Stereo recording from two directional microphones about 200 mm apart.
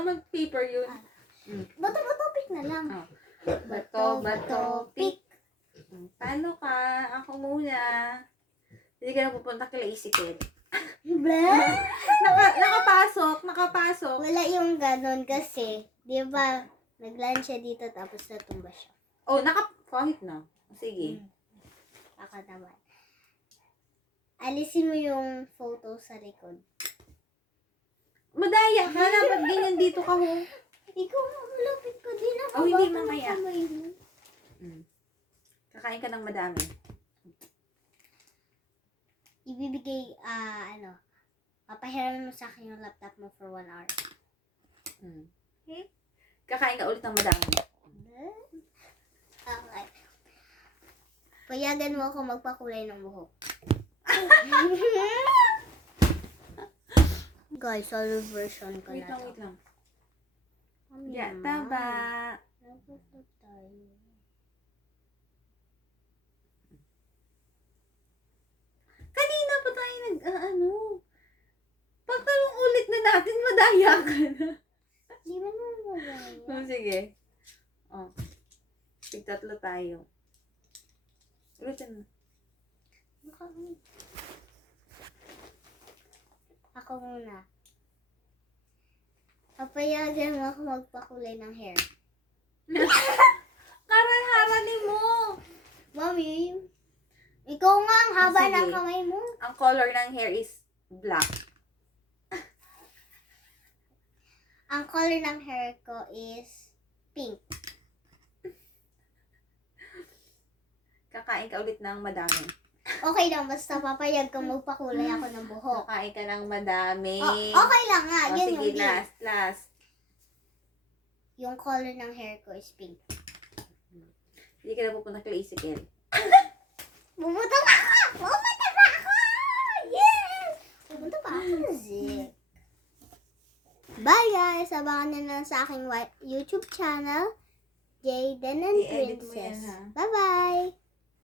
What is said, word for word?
Mag-paper yun. Hmm. Bato-bato pick na lang. Oh. Bato-bato pick. Paano ka? Ako muna. Hindi ka na pupunta kila Isikid. Naka, nakapasok, nakapasok. Wala yung ganon kasi, di ba, nag-land siya dito tapos natumba siya. Oh, naka, kahit na. Sige. Hmm. Ako naman. Alisin mo yung photo sa likod. Madaya ka na, pag ganyan dito ka ho. Ikaw, malapit ko din ako. Oh, hindi mamaya. Hmm. Kakain ka ng madami. Ibibigay, ah, uh, ano, papahiram mo sa akin yung laptop mo for one hour. Hmm. Okay? Kakain ka ulit ng madami. Okay. Payagan mo ako magpakulay ng buhok. Guys, solid version ko wait na lang, wait lang. Yeah, taba. Nagpapag tayo. Kanina pa tayo nag, uh, ano, pagtalong ulit na natin, madaya ka na. Hindi mo naman madaya. Oh, sige. Oh. Pigtatlo tayo. Ulitin mo. Ako muna. Papayagan mo ako magpakulay ng hair. Karal-haranin mo. Mami, ikaw nga ang haba oh, ng kamay mo. Ang color ng hair is black. Ang color ng hair ko is pink. Kakain ka ulit ng madami. Okay lang, basta papayag ka magpakulay ako ng buhok. Kakain ka ng madami. Oh, okay lang nga. Oh, sige, yung last, last. Yung color ng hair ko is pink. Hindi ka na pupunta kay Isikid. Pumunta pa ako! Pumunta pa ako! Yes! Pumunta pa ako, Zik. Bye guys! Abangan nyo na sa aking YouTube channel, Jayden and Princess. Bye-bye!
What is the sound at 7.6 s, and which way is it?
A child's voice, 15° left (ahead or behind).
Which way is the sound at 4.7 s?
5° left (ahead or behind).